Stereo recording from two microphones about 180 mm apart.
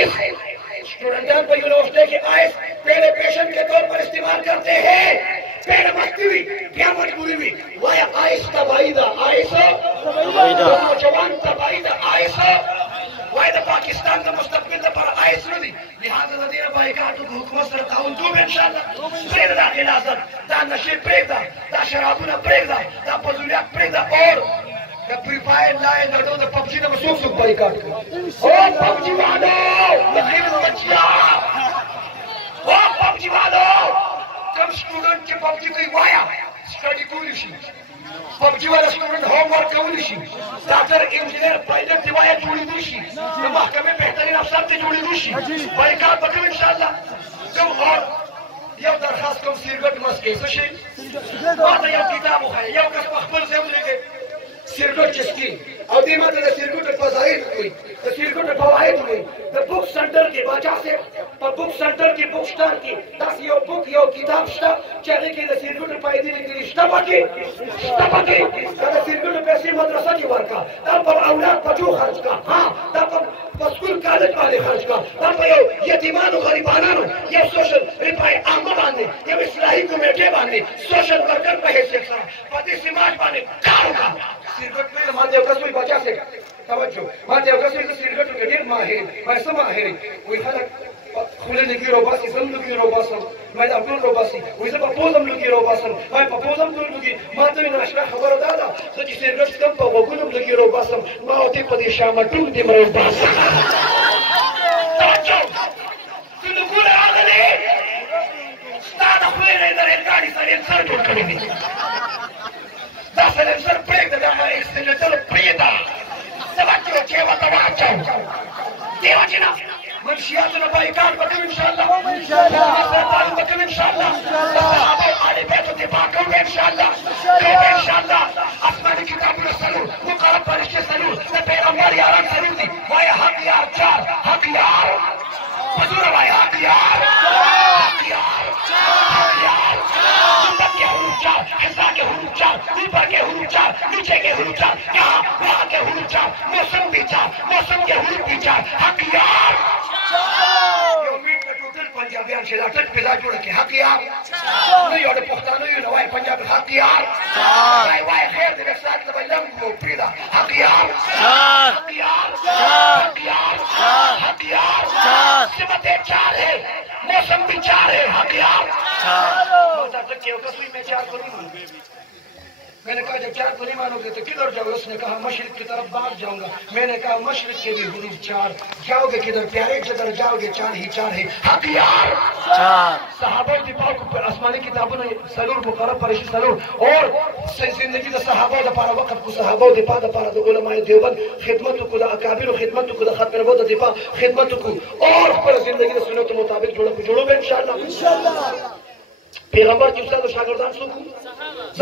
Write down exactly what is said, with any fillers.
Student को university के आए पहले पेशेंट के तौर पर इस्तेमाल करते हैं। पहले मस्ती हुई क्या मजबूरी हुई वह आइस तबाईदा आइस नौजवान तबाईदा आइस वह पाकिस्तान का मुस्तकबिल पर आइस नहीं लिहाजा वजीर बाइकाट को हुकूमत से ताउन दूब इंशाअल्लाह ब्रेक दा इलाजत दा नशे ब्रेक दा दा शराबुना ब्रेक दा दा पजुलिया ब्रेक दा और द फ्री फायर लाइन दा द पबजी दा मसूक सुक बाइकाट को ओ पबजी वालो मजीद बचिया ओ पबजी वालो कम स्टूडेंट के पबजी कोई वाया स्टडी कोलिशी पबजी वाला student homework कोलिशी doctor engineer pilot दिवाया जुड़ी दूशी महकमे बेहतरीन अफसर से जुड़ी दूशी बाइकाट बकम इंशाअल्लाह कम और यह दरखास्त कम सिरगट मस्के सशी बात यह किताब है यह कस मखबर से लेके सिरगट जिसकी और दी मतलब सिरगट फजाइल हुई तो सिरगट फवाइद हुई द बुक सेंटर के वजह से पर बुक सेंटर की बुक स्टोर की दस यो बुक यो किताब स्टोर चले के द सिरगट पाइदी के स्टबकी स्टबकी द सिरगट पैसे मदरसा की वर्का तब पर औलाद बच्चों खर्च का हां तब पर स्कूल कॉलेज वाले खर्च का तब पर यतीमान और गरीबाना ये सोशल रिपाई आमा बांधे ये इस्लाही कमेटी बांधे सोशल वर्कर पे हैसियत से पति समाज बांधे कारोगा सिरगट में हमारे कसोई बचा से तवज्जो हमारे कसोई को सिरगट के ढेर माहिर मैं समा है कोई फलक खुले लगी रोबासी सम लगी रोबासन मैं अब्दुल रोबासी वही सब प्रपोजल लगी रोबासन मैं प्रपोजल लगी माते नाशरा खबर दादा तो जिसे रस कम पर वो गुलम लगी रोबासन मैं होती पदी शाम टूट दे मरे बासा तवज्जो तू गुल आगले स्टार्ट हुए रे दर गाड़ी सर सर टूट करेंगे दस सर ब्रेक दे हमारे इससे चलो प्रियता तवज्जो केवा तवज्जो केवा जिना मंशियात न बाइकाट बकम इंशाअल्लाह इंशाअल्लाह बकम इंशाअल्लाह सहाबा आले बैत के बाकम इंशाअल्लाह इंशाअल्लाह आसमानी किताबों का सलूट मुकरम फरिश्ते सलूट से पैगंबर यारान सलूट दी वाय हक यार चार हक यार हुजूर वाय हक यार हक यार हक यार सुन्नत के हुरूफ चार हिस्सा के हुरूफ चार ऊपर के हुरूफ चार नीचे के हुरूफ चार यहां वहां के हुरूफ चार मौसम भी चार मौसम के हुरूफ भी चार हक यार पंजाबियान से लाटक पिला जोड़ के हक यार नहीं और पुख्तानो ये नवाई पंजाब हक यार वाई वाई खैर दे साथ तबल्लम को प्रीदा हक यार हक यार हक यार हक यार सिमते चार है मौसम भी चार है हक यार मौसम तक के कसवी में चार को नहीं मैंने कहा जब चार को नहीं मानोगे तो किधर जाओगे उसने कहा मशरिक की तरफ भाग जाऊंगा मैंने कहा मशरिक के भी हुरूफ चार जाओगे किधर प्यारे जिधर जाओगे चार ही चार है हक यार सहाबा की पाक पर आसमानी किताबों ने सलूर मुकरम फरिश्ते सलूर और जिंदगी द सहाबा द पारा वक्त को सहाबा द पारा पारा द उलमा देवबंद खिदमत को द अकाबिर खिदमत को द खत्म नबूवत द दिफा खिदमत को और पर जिंदगी द सुन्नत के मुताबिक जोड़ो जोड़ो इंशाअल्लाह इंशाअल्लाह पैगंबर की उस्ताद और शागिर्दान सुकू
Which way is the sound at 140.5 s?
40° right (ahead or behind).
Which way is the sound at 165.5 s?
45° left (ahead or behind).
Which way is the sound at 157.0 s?
60° right (ahead or behind).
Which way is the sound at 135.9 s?
70° right (ahead or behind).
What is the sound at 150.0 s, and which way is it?
Speech, 20° right (ahead or behind).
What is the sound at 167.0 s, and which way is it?
Speech, 40° left (ahead or behind).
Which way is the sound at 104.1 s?
40° left (ahead or behind).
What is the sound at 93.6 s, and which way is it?
A man's voice, 65° right (ahead or behind).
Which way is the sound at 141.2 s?
40° left (ahead or behind).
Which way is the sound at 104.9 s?
45° left (ahead or behind).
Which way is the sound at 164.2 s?
40° left (ahead or behind).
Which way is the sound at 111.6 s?
55° left (ahead or behind).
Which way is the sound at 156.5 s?
65° right (ahead or behind).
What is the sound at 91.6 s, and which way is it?
A man's voice, 65° right (ahead or behind).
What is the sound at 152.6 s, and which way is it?
Speech, 60° right (ahead or behind).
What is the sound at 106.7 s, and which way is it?
Chatter, 45° left (ahead or behind).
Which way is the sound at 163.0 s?
45° left (ahead or behind).